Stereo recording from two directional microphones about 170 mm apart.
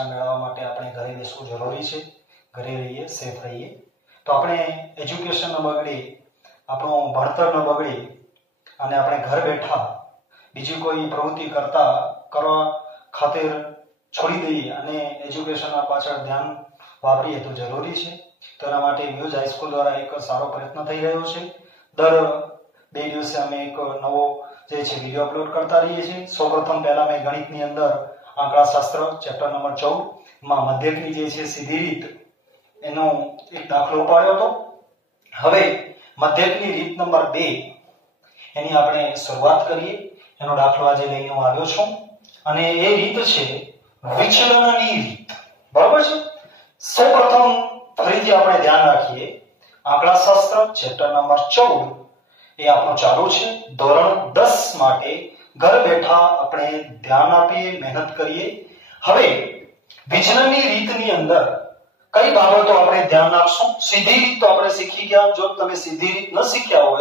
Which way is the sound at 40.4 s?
15° left (ahead or behind).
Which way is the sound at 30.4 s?
15° left (ahead or behind).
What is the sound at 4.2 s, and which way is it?
A man's voice, 10° left (ahead or behind).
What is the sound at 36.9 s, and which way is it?
A man's voice, 15° left (ahead or behind).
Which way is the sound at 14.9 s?
15° left (ahead or behind).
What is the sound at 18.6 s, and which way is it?
A man's voice, 15° left (ahead or behind).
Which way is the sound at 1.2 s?
15° left (ahead or behind).